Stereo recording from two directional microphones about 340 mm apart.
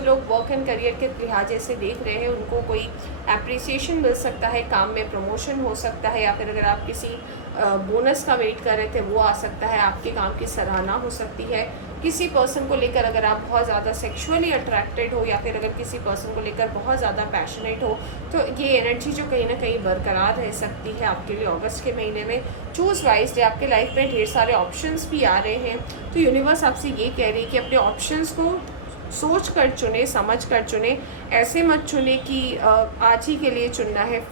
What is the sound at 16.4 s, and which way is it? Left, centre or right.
A woman's voice, right.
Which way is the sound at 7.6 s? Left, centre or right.
Right.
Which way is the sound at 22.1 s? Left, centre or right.
Right.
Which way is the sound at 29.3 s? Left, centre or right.
Right.